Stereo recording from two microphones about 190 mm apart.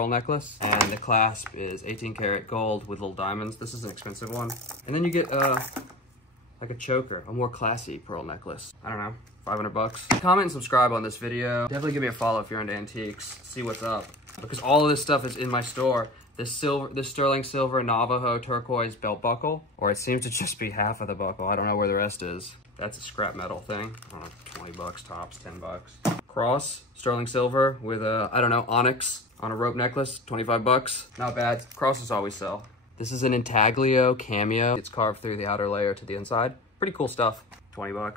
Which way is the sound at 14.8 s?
25° left (ahead or behind).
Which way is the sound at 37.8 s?
10° left (ahead or behind).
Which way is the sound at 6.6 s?
40° left (ahead or behind).